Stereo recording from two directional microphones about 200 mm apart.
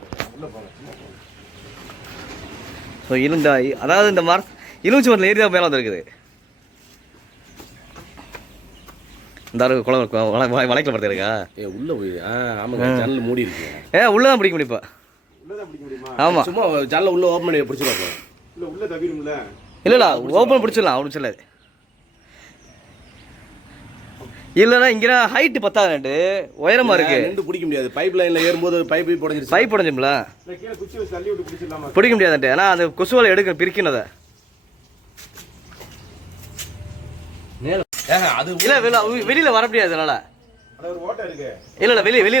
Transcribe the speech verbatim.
So இருந்த அதாவது இந்த மர எலுமிச்சை மரத்தில் ஏறி தான் மேலே வந்துருக்குது. இந்த அளவுக்கு குளம் வளைக்கல படுத்து இருக்கா? ஏ உள்ளே போய் ஆமாங்க ஜன்னல் மூடி இருக்கு. ஏ உள்ளே தான் பிடிக்க முடியுப்பா. உள்ளே தான் பிடிக்க முடியுமா? ஆமாம் சும்மா ஜன்னல் உள்ளே ஓப்பன் பண்ணி பிடிச்சிருவாங்க. இல்லை உள்ளே தவிரும்ல. இல்லை இல்லை ஓப்பன் பிடிச்சிடலாம் ஒன்றும் சொல்லாது. இல்லைன்னா இங்கே ஹைட்டு பத்தாது உயரமாக இருக்கு ரெண்டு பிடிக்க முடியாது. பைப் லைனில் ஏறும்போது பைப் உடஞ்சிருச்சு. பைப் உடஞ்சும்ல பிடிக்க முடியாதுன்ட்டு. ஏன்னா அந்த கொசுவலை எடுக்க பிரிக்கணும். அதை வெளியில வர முடியாது. அதனால இல்ல இல்ல வெளியே வெளியே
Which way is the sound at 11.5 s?
25° right (ahead or behind).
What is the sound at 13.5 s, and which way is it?
Speech, 5° left (ahead or behind).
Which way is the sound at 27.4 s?
15° right (ahead or behind).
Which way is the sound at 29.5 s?
5° left (ahead or behind).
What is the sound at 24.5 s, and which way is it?
Speech, 5° left (ahead or behind).